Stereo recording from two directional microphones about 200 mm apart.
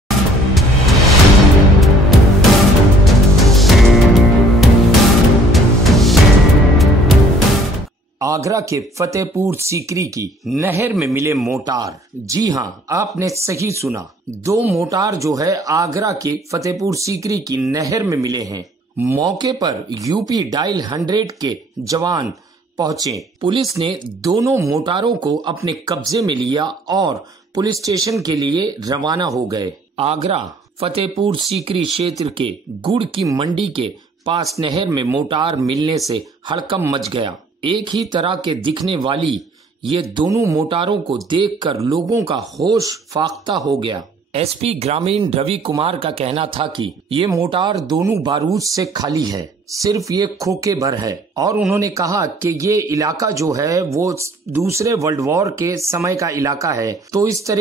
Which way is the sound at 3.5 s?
Centre (ahead or behind).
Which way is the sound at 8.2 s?
15° right (ahead or behind).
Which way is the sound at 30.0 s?
30° right (ahead or behind).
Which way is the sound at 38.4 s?
25° right (ahead or behind).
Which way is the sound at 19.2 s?
20° right (ahead or behind).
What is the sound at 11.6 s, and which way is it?
Speech, 20° right (ahead or behind).